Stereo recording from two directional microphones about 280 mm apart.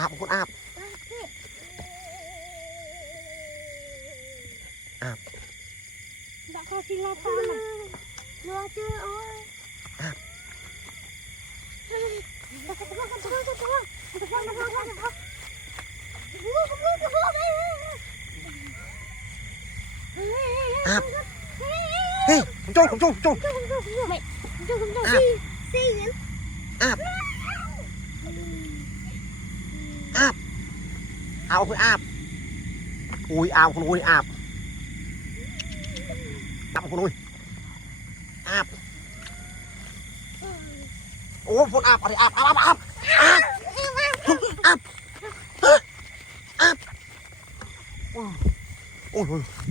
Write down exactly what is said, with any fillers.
อาบคุณอาบอาบđã kho xin lo con mà lo chưa ơiอาบอาบเฮ้ยผมจ้องผมจ้องผมจ้องไม่จ้องผมจ้องซี่ซี่งั้นอาบอาบเอาคืออาบอุ้ยอาบคุณอุ้ยอาบอาบคุณอุ้ยอาบโอ้คุณอาบอะไรอาบอาบอาบอาบอาบอาบอาบโอ้ย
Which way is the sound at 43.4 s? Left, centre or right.
Left.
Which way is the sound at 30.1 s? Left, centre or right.
Centre.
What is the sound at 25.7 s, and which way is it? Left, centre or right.
Speech, left.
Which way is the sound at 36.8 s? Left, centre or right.
Centre.